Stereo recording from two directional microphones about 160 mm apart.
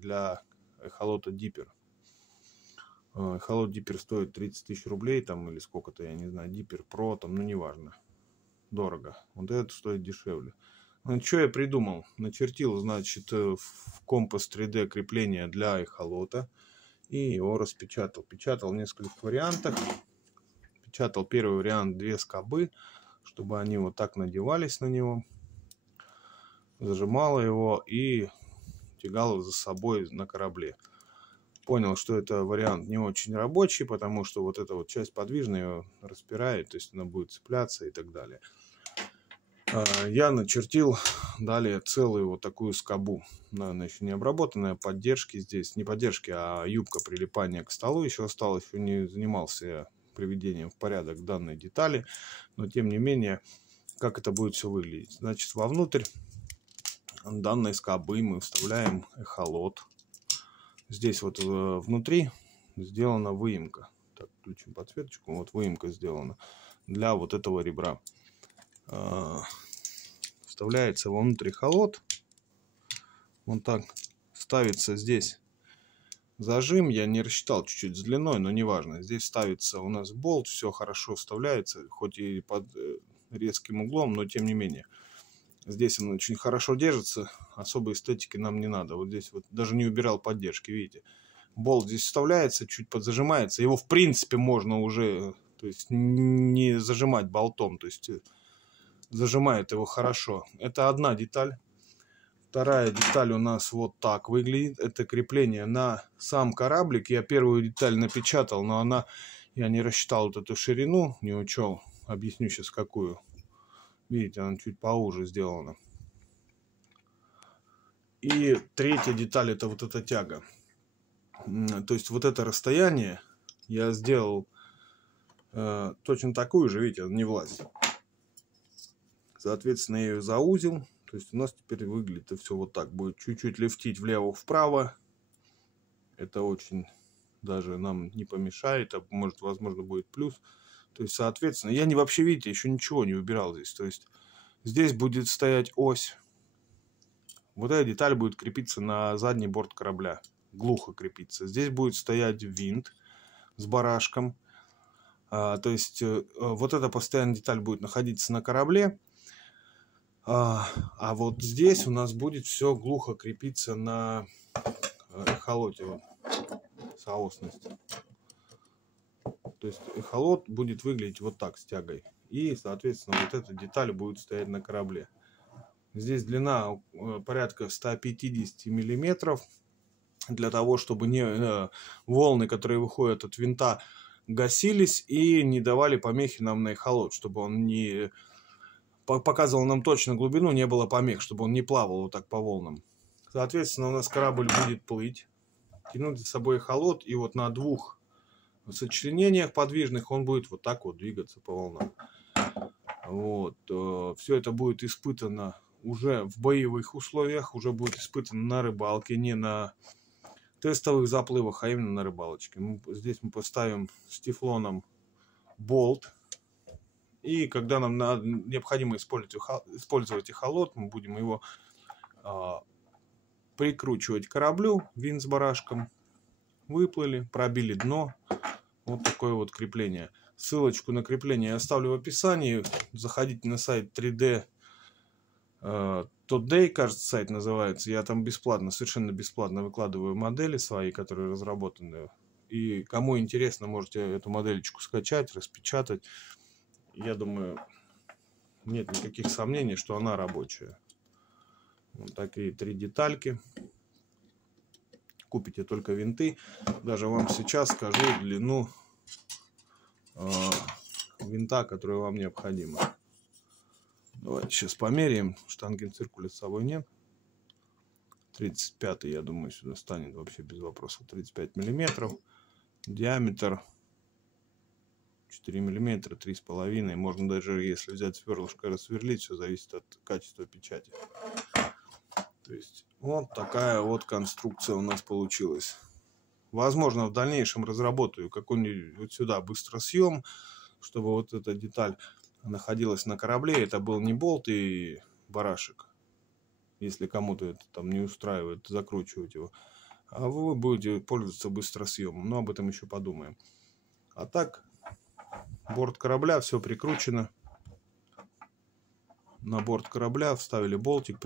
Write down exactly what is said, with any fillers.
для эхолота Диппер. Эхолот Диппер стоит тридцать тысяч рублей, там, или сколько-то, я не знаю, Диппер Про, там, ну, неважно. Дорого. Вот это стоит дешевле. Ну, что я придумал? Начертил, значит, в компас три дэ крепление для эхолота. И его распечатал. Печатал в нескольких вариантах. Печатал первый вариант две скобы, чтобы они вот так надевались на него. Зажимал его и тягал его за собой на корабле. Понял, что это вариант не очень рабочий, потому что вот эта вот часть подвижная ее распирает, то есть она будет цепляться и так далее. Я начертил далее целую вот такую скобу. Она еще не обработанная, поддержки здесь, не поддержки, а юбка прилипания к столу еще осталась. Еще не занимался я приведением в порядок данной детали, но тем не менее, как это будет все выглядеть. Значит, вовнутрь данной скобы мы вставляем эхолот. Здесь вот внутри сделана выемка. Так, включим подсветочку. Вот выемка сделана для вот этого ребра. Вставляется внутрь эхолот. Вот так. Ставится здесь зажим. Я не рассчитал чуть-чуть с длиной, но неважно. Здесь ставится у нас болт. Все хорошо вставляется. Хоть и под резким углом, но тем не менее. Здесь он очень хорошо держится. Особой эстетики нам не надо. Вот здесь вот даже не убирал поддержки. Видите, болт здесь вставляется, чуть подзажимается. Его в принципе можно уже, то есть, не зажимать болтом. То есть зажимает его хорошо. Это одна деталь. Вторая деталь у нас вот так выглядит. Это крепление на сам кораблик. Я первую деталь напечатал, но она, я не рассчитал вот эту ширину, не учел. Объясню сейчас какую. Видите, она чуть поуже сделана. И третья деталь — это вот эта тяга. То есть вот это расстояние я сделал э, точно такую же, видите, она не влазит. Соответственно, я ее заузил. То есть у нас теперь выглядит это все вот так. Будет чуть-чуть лифтить влево-вправо. Это очень даже нам не помешает. А может, возможно, будет плюс. То есть, соответственно, я не вообще, видите, еще ничего не убирал здесь. То есть, здесь будет стоять ось. Вот эта деталь будет крепиться на задний борт корабля. Глухо крепиться. Здесь будет стоять винт с барашком. А, то есть, вот эта постоянная деталь будет находиться на корабле. А, а вот здесь у нас будет все глухо крепиться на эхолоте. Вот, соосности. То есть эхолот будет выглядеть вот так с тягой. И, соответственно, вот эта деталь будет стоять на корабле. Здесь длина порядка ста пятидесяти миллиметров. Для того, чтобы не, э, волны, которые выходят от винта, гасились и не давали помехи нам на эхолот. Чтобы он не показывал нам точно глубину, не было помех. Чтобы он не плавал вот так по волнам. Соответственно, у нас корабль будет плыть. Тянуть за собой эхолот. И вот на двух сочленениях подвижных он будет вот так вот двигаться по волнам. Вот. Все это будет испытано уже в боевых условиях, уже будет испытано на рыбалке, не на тестовых заплывах, а именно на рыбалочке. Мы, здесь мы поставим с тефлоном болт. И когда нам надо, необходимо использовать, использовать эхолот, мы будем его а, прикручивать к кораблю, винт с барашком. Выплыли, пробили дно. Вот такое вот крепление. Ссылочку на крепление я оставлю в описании. Заходите на сайт три дэ Today, кажется, сайт называется. Я там бесплатно, совершенно бесплатно выкладываю модели свои, которые разработаны. И кому интересно, можете эту моделечку скачать, распечатать. Я думаю, нет никаких сомнений, что она рабочая. Вот такие три детальки. Купите только винты. Даже вам сейчас скажу длину э, винта, который вам необходимо. Давайте сейчас померяем. Штангенциркуля с собой нет. тридцать пятый, я думаю, сюда станет вообще без вопросов. тридцать пять миллиметров. Диаметр четыре миллиметра, три с половиной. Можно даже, если взять сверлышко, рассверлить. Все зависит от качества печати. То есть вот такая вот конструкция у нас получилась. Возможно, в дальнейшем разработаю какой-нибудь вот сюда быстросъем, чтобы вот эта деталь находилась на корабле. Это был не болт и барашек. Если кому-то это там не устраивает, закручивать его. А вы будете пользоваться быстросъемом. Но об этом еще подумаем. А так, борт корабля, все прикручено. На борт корабля вставили болтик.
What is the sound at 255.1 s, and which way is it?
Speech, 15° right (ahead or behind).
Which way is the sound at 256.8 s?
20° right (ahead or behind).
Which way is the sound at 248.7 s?
5° right (ahead or behind).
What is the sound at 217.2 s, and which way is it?
Speech, 10° right (ahead or behind).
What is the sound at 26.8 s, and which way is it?
Speech, 25° right (ahead or behind).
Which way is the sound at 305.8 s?
20° right (ahead or behind).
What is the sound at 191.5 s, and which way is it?
Speech, 30° right (ahead or behind).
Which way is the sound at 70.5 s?
70° right (ahead or behind).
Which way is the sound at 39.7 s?
15° right (ahead or behind).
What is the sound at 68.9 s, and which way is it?
Speech, 55° right (ahead or behind).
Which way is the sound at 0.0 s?
20° right (ahead or behind).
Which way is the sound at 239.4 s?
25° right (ahead or behind).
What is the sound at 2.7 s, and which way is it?
Speech, 25° right (ahead or behind).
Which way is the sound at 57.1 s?
20° right (ahead or behind).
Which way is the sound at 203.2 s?
10° right (ahead or behind).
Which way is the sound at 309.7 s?
25° right (ahead or behind).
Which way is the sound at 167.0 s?
25° right (ahead or behind).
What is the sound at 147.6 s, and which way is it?
Speech, 25° right (ahead or behind).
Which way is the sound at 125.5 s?
15° right (ahead or behind).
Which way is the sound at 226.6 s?
15° right (ahead or behind).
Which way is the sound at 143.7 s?
25° right (ahead or behind).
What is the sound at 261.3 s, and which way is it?
Speech, 20° right (ahead or behind).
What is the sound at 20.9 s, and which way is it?
Speech, 25° right (ahead or behind).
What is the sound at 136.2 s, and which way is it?
Speech, 20° right (ahead or behind).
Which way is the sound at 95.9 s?
40° right (ahead or behind).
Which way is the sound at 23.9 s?
25° right (ahead or behind).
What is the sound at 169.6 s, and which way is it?
Speech, 25° right (ahead or behind).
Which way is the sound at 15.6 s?
25° right (ahead or behind).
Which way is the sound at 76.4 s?
35° right (ahead or behind).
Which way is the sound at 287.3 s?
15° right (ahead or behind).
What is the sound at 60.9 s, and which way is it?
Speech, 20° right (ahead or behind).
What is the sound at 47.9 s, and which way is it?
Speech, 20° right (ahead or behind).